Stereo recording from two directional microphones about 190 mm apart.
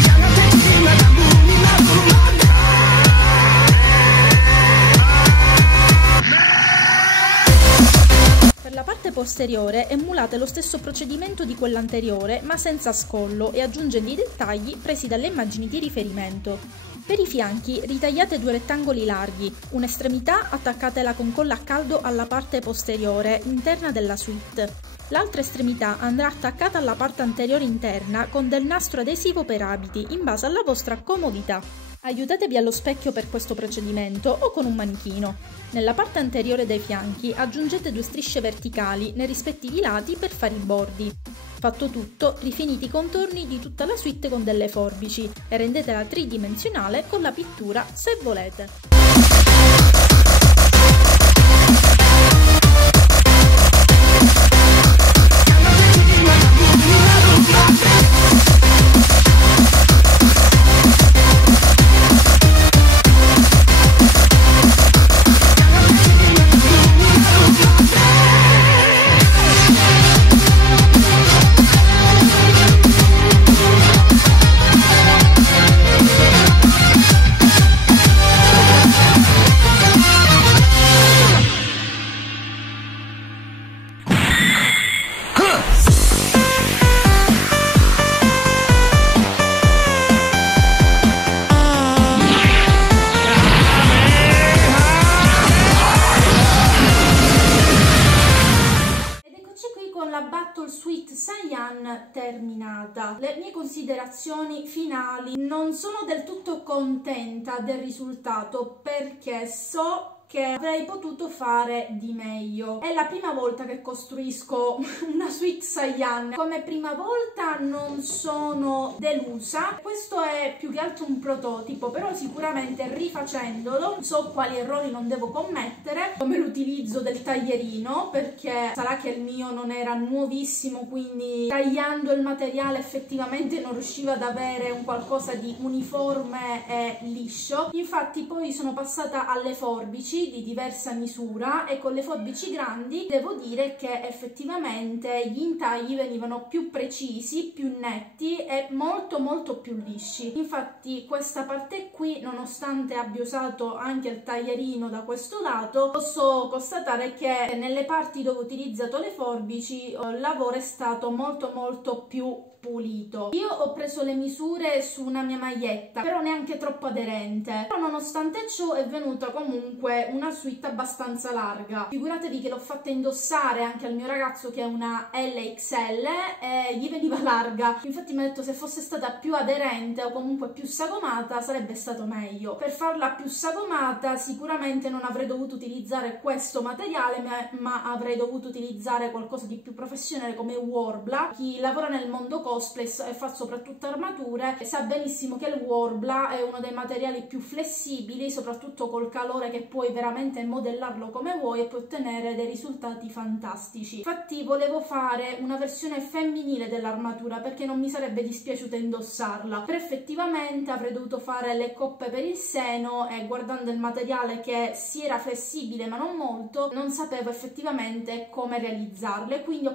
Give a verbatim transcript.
Per la parte posteriore emulate lo stesso procedimento di quell'anteriore ma senza scollo e aggiungendo i dettagli presi dalle immagini di riferimento. Per i fianchi ritagliate due rettangoli larghi, un'estremità attaccatela con colla a caldo alla parte posteriore interna della suite. L'altra estremità andrà attaccata alla parte anteriore interna con del nastro adesivo per abiti in base alla vostra comodità. Aiutatevi allo specchio per questo procedimento o con un manichino. Nella parte anteriore dei fianchi aggiungete due strisce verticali nei rispettivi lati per fare i bordi. Fatto tutto, rifinite i contorni di tutta la suite con delle forbici e rendetela tridimensionale con la pittura se volete. Suite Saiyan terminata. Le mie considerazioni finali: non sono del tutto contenta del risultato perché so che avrei potuto fare di meglio. È la prima volta che costruisco una suite Saiyan. Come prima volta non sono delusa. Questo è più che altro un prototipo, però sicuramente rifacendolo so quali errori non devo commettere, come l'utilizzo del taglierino, perché sarà che il mio non era nuovissimo, quindi tagliando il materiale effettivamente non riusciva ad avere un qualcosa di uniforme e liscio. Infatti poi sono passata alle forbici di diversa misura e con le forbici grandi devo dire che effettivamente gli intagli venivano più precisi, più netti e molto molto più lisci. Infatti questa parte qui, nonostante abbia usato anche il taglierino da questo lato, posso constatare che nelle parti dove ho utilizzato le forbici il lavoro è stato molto molto più pulito. Io ho preso le misure su una mia maglietta, però neanche troppo aderente, però nonostante ciò è venuta comunque una suite abbastanza larga. Figuratevi che l'ho fatta indossare anche al mio ragazzo che è una L X L e gli veniva larga. Infatti mi ha detto se fosse stata più aderente o comunque più sagomata sarebbe stato meglio. Per farla più sagomata sicuramente non avrei dovuto utilizzare questo materiale, ma avrei dovuto utilizzare qualcosa di più professionale come Worbla. Chi lavora nel mondo cosplay e fa soprattutto armature sa benissimo che il Worbla è uno dei materiali più flessibili, soprattutto col calore, che puoi veramente modellarlo come vuoi e puoi ottenere dei risultati fantastici. Infatti volevo fare una versione femminile dell'armatura perché non mi sarebbe dispiaciuto indossarla, però effettivamente avrei dovuto fare le coppe per il seno e guardando il materiale che si era flessibile ma non molto, non sapevo effettivamente come realizzarle, quindi ho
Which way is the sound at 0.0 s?
20° left (ahead or behind).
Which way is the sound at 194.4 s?
10° right (ahead or behind).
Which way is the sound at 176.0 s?
10° right (ahead or behind).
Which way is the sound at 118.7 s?
10° right (ahead or behind).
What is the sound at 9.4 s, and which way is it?
Speech, 50° left (ahead or behind).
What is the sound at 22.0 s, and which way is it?
Speech, 50° left (ahead or behind).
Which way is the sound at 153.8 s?
10° right (ahead or behind).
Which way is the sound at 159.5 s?
10° right (ahead or behind).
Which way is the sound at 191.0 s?
10° right (ahead or behind).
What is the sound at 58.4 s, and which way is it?
Music, 20° left (ahead or behind).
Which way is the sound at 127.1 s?
10° right (ahead or behind).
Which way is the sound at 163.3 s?
10° right (ahead or behind).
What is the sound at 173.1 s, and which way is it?
Speech, 10° right (ahead or behind).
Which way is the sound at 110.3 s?
10° right (ahead or behind).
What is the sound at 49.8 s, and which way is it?
Music, 20° left (ahead or behind).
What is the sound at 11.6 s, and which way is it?
Speech, 45° left (ahead or behind).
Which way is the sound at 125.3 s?
10° right (ahead or behind).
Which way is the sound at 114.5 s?
10° right (ahead or behind).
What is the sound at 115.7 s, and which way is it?
A woman's voice, 10° right (ahead or behind).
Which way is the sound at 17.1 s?
45° left (ahead or behind).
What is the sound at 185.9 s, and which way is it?
A woman's voice, 10° right (ahead or behind).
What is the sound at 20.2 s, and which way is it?
Speech, 50° left (ahead or behind).